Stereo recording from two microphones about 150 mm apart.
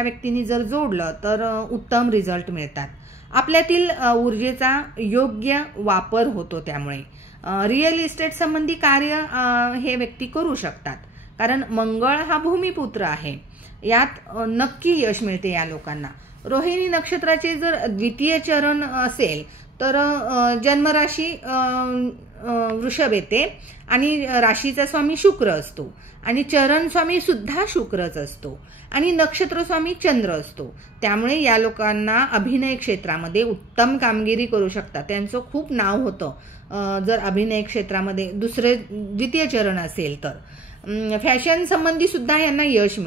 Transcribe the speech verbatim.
व्यक्तींनी जर जोडलं तर उत्तम रिझल्ट मिळतात। आपल्यातील ऊर्जेचा योग्य वापर होतो। त्यामुळे रिअल इस्टेट संबंधी कार्य हे व्यक्ती करू शकतात, कारण मंगळ हा भूमिपुत्र आहे। यात नक्की यश मिळते या लोकांना। रोहिणी नक्षत्राचे जर द्वितीय चरण असेल तर जन्मराशी वृषभ येते आणि राशीचा स्वामी शुक्र असतो आणि चरण स्वामी सुद्धा शुक्रच असतो आणि नक्षत्र स्वामी चंद्र असतो। त्यामुळे या लोकांना अभिनय क्षेत्रामध्ये उत्तम कामगिरी करू शकतात। त्यांचं खूप नाव होतं जर अभिनय क्षेत्रामध्ये दुसरे द्वितीय चरण असेल तर। फॅशन संबंधी सुद्धा यांना यश मिळेल।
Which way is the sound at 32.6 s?
15° right (ahead or behind).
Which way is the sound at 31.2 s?
50° left (ahead or behind).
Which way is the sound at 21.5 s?
15° right (ahead or behind).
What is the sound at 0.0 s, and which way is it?
A woman's voice, 15° right (ahead or behind).